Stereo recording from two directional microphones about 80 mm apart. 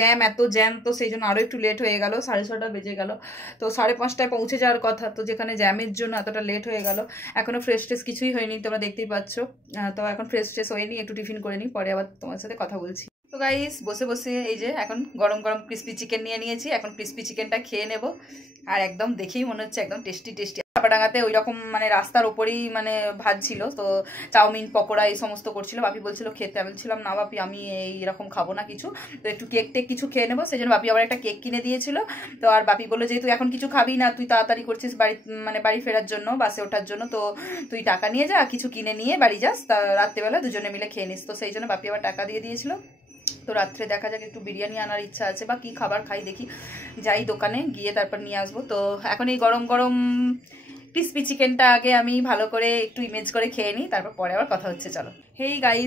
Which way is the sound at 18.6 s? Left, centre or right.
Centre.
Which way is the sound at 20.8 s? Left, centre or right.
Centre.